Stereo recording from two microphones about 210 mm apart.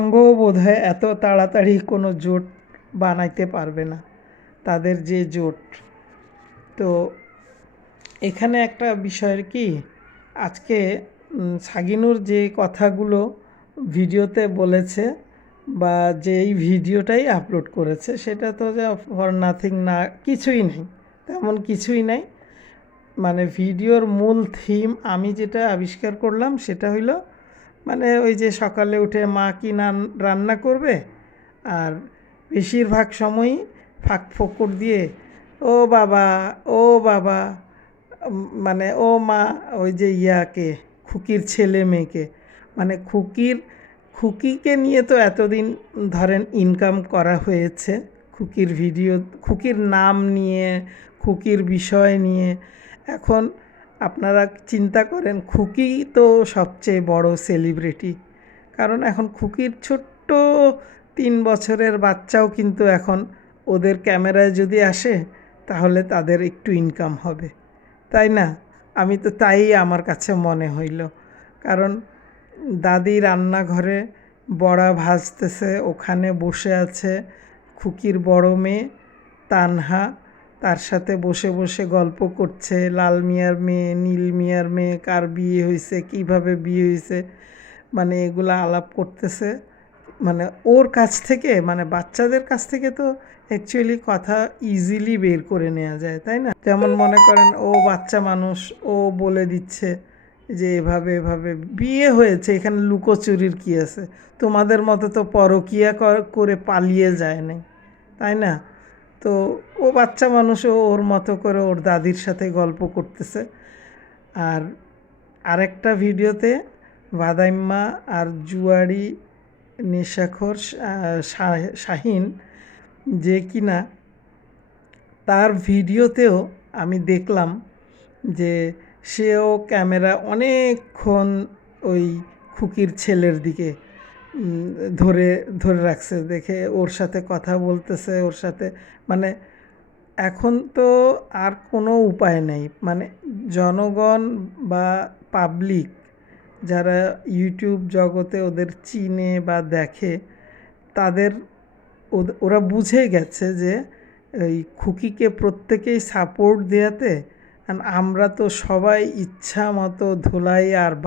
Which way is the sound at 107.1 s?
40° left (ahead or behind).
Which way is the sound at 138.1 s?
40° left (ahead or behind).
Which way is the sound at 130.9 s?
40° left (ahead or behind).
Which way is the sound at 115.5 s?
40° left (ahead or behind).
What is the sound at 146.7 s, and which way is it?
A woman's voice, 40° left (ahead or behind).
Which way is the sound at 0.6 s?
35° left (ahead or behind).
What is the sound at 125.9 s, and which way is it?
Speech, 40° left (ahead or behind).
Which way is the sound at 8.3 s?
30° left (ahead or behind).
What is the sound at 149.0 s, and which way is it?
A woman's voice, 40° left (ahead or behind).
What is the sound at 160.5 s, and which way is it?
Speech, 75° left (ahead or behind).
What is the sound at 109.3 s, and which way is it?
Speech, 40° left (ahead or behind).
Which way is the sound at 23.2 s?
25° left (ahead or behind).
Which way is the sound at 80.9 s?
40° left (ahead or behind).